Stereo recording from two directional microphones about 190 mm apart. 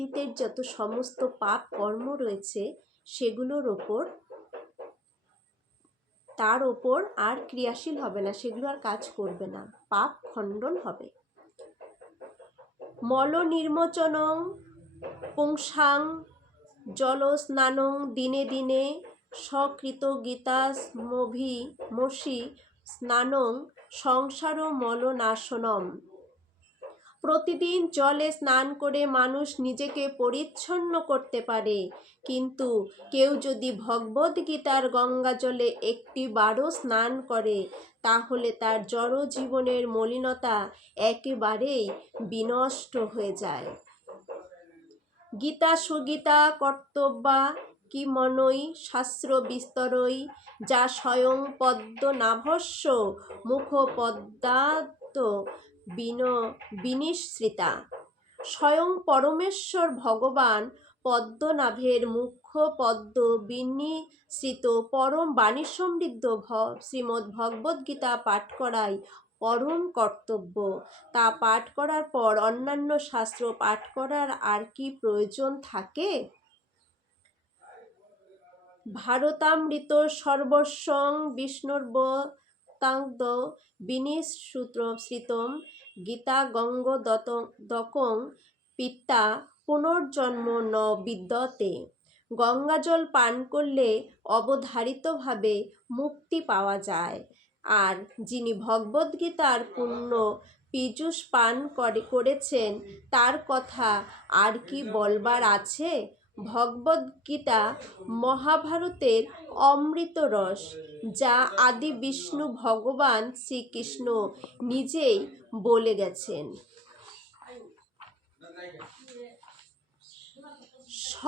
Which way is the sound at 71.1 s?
30° right (ahead or behind).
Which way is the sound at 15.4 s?
30° right (ahead or behind).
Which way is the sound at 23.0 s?
30° right (ahead or behind).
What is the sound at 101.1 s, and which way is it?
A woman's voice, 30° right (ahead or behind).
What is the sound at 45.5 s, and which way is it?
Speech, 30° right (ahead or behind).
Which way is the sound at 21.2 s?
5° right (ahead or behind).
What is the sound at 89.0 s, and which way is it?
A woman's voice, 30° right (ahead or behind).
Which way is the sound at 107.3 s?
30° right (ahead or behind).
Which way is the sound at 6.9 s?
30° right (ahead or behind).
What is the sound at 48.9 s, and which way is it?
Speech, 30° right (ahead or behind).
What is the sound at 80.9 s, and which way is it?
A woman's voice, 30° right (ahead or behind).